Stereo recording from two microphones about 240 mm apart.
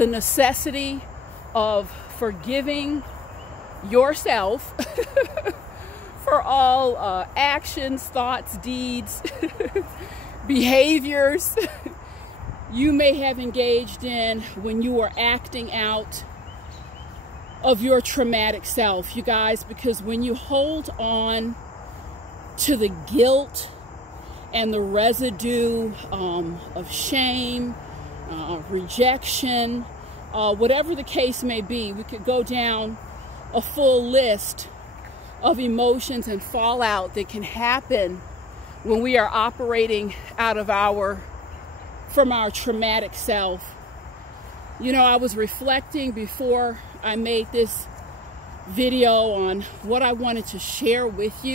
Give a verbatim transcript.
the necessity of forgiving yourself for all uh, actions, thoughts, deeds, behaviors you may have engaged in when you were acting out of your traumatic self, you guys, because when you hold on to the guilt and the residue um, of shame, uh, rejection, uh, whatever the case may be, we could go down a full list of emotions and fallout that can happen when we are operating out of our, from our traumatic self. You know, I was reflecting before I made this video on what I wanted to share with you.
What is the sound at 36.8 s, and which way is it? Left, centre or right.
Speech, centre.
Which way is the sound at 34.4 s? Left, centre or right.
Right.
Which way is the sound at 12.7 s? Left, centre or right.
Right.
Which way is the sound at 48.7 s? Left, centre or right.
Right.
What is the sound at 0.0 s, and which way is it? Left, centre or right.
Speech, centre.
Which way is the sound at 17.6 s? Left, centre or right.
Right.